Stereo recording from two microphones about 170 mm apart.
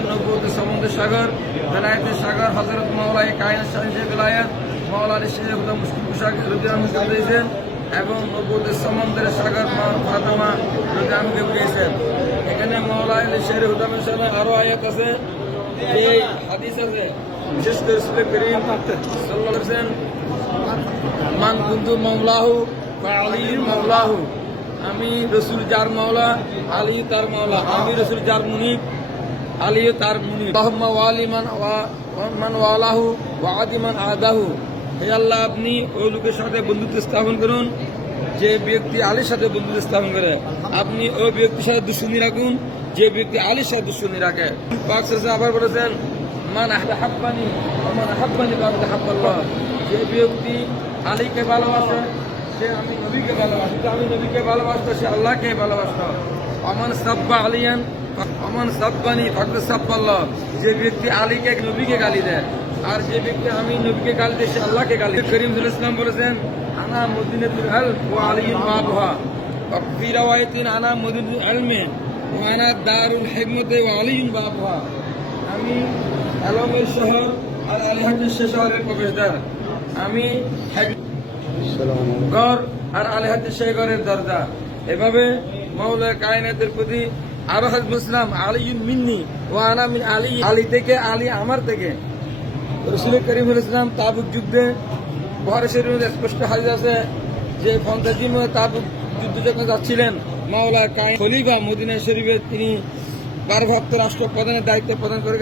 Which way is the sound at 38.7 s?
20° right (ahead or behind).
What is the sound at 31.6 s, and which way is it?
A man's voice, 15° right (ahead or behind).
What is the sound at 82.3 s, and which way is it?
A man's voice, 10° right (ahead or behind).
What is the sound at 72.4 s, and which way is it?
Speech, 90° right.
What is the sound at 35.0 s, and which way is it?
A man's voice, 35° right (ahead or behind).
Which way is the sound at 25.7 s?
25° right (ahead or behind).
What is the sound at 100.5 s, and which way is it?
A man's voice, 50° right (ahead or behind).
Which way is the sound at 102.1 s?
55° right (ahead or behind).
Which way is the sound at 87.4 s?
30° right (ahead or behind).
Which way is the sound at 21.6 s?
35° right (ahead or behind).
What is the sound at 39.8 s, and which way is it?
A man's voice, 40° right (ahead or behind).